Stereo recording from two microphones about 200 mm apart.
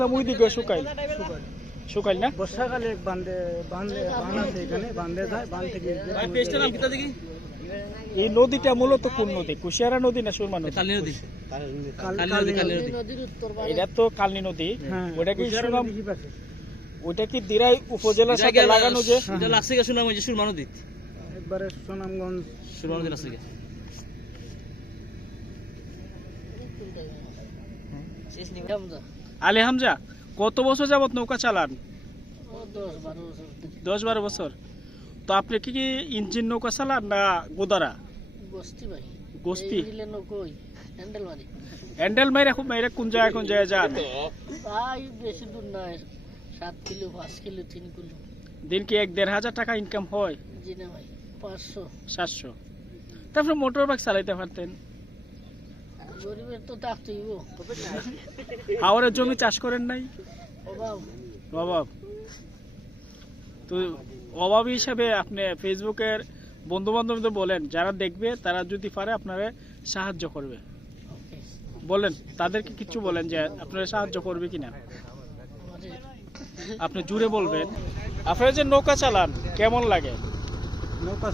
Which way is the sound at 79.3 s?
20° left (ahead or behind).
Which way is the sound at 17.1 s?
10° left (ahead or behind).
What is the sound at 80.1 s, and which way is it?
Vehicle, 20° left (ahead or behind).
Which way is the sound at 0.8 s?
30° left (ahead or behind).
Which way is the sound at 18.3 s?
50° left (ahead or behind).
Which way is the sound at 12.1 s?
50° left (ahead or behind).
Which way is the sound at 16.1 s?
5° right (ahead or behind).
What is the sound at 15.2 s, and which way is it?
Speech, 10° left (ahead or behind).